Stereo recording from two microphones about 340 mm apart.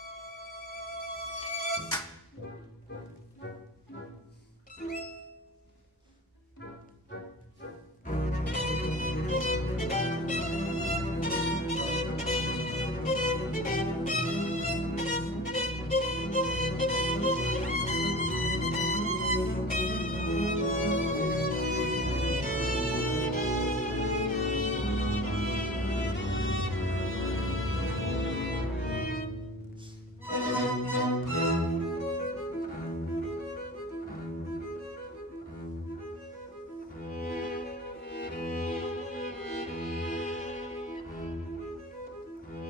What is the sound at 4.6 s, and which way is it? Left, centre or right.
Music, left.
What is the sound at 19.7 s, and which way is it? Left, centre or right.
Music, left.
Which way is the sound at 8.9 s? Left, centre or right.
Left.